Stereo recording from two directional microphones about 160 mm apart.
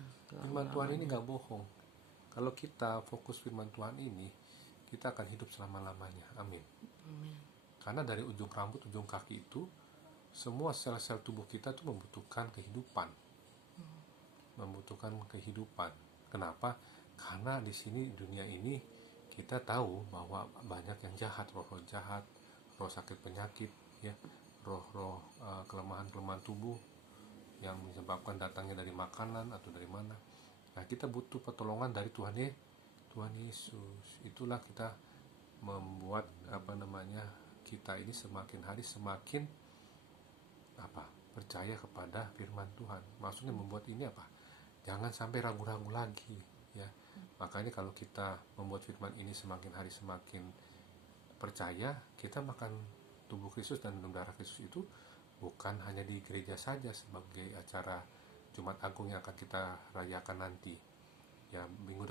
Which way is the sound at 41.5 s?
25° left (ahead or behind).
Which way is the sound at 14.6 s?
25° left (ahead or behind).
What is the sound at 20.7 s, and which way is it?
Speech, 25° left (ahead or behind).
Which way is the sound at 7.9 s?
25° left (ahead or behind).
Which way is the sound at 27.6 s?
25° left (ahead or behind).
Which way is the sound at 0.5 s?
25° left (ahead or behind).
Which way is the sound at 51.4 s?
25° left (ahead or behind).